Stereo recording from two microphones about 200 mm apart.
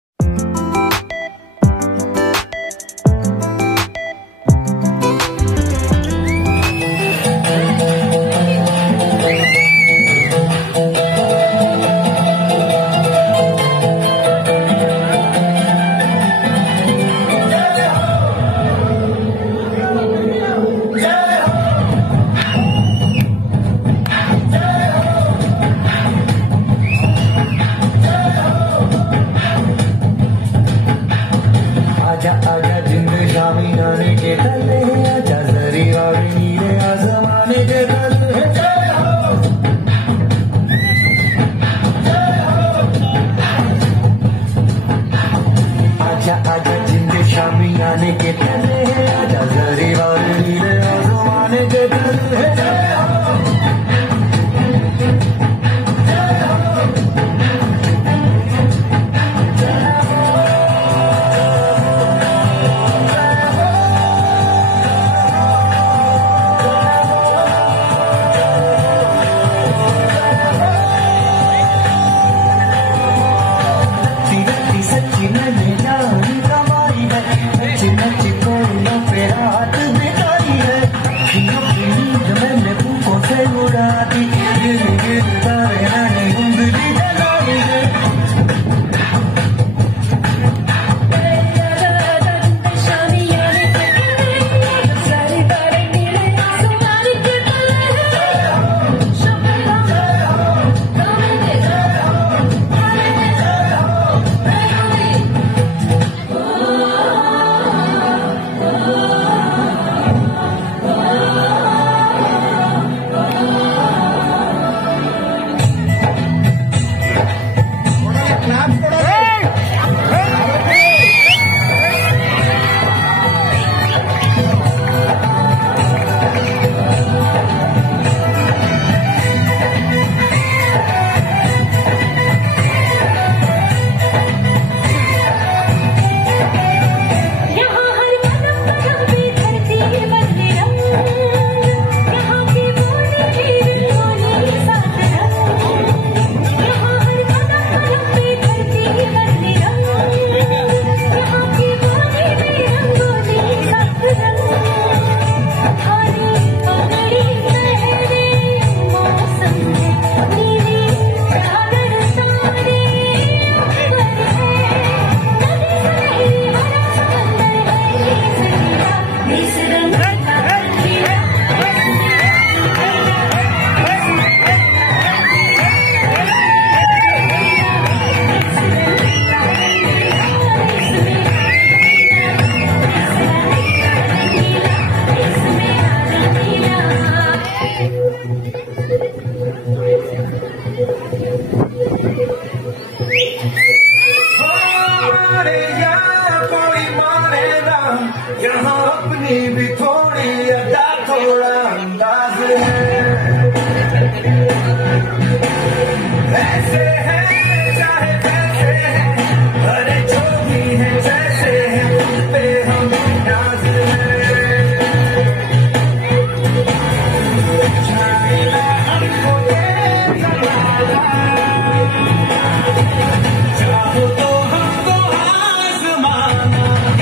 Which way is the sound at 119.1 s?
10° left (ahead or behind).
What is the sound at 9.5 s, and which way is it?
Music, centre (ahead or behind).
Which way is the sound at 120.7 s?
Centre (ahead or behind).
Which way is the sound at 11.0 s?
35° right (ahead or behind).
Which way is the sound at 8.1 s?
35° right (ahead or behind).